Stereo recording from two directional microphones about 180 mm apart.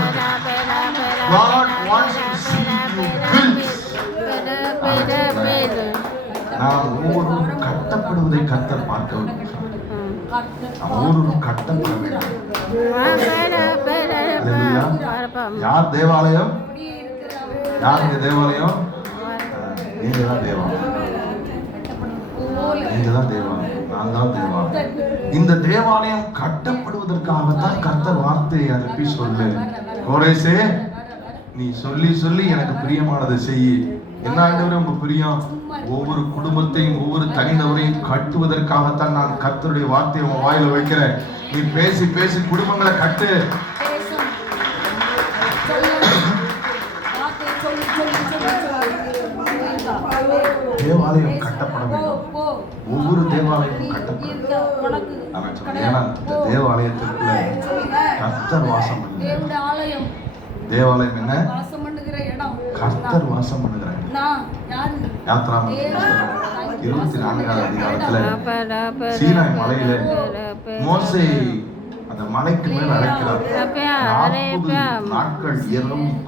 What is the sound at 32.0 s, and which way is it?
A man's voice, 15° left (ahead or behind).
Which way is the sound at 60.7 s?
20° left (ahead or behind).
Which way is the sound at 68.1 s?
10° left (ahead or behind).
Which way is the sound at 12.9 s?
15° left (ahead or behind).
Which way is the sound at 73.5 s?
10° left (ahead or behind).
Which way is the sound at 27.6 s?
15° left (ahead or behind).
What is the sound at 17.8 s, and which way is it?
Speech, 15° left (ahead or behind).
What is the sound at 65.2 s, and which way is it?
A woman's voice, 20° left (ahead or behind).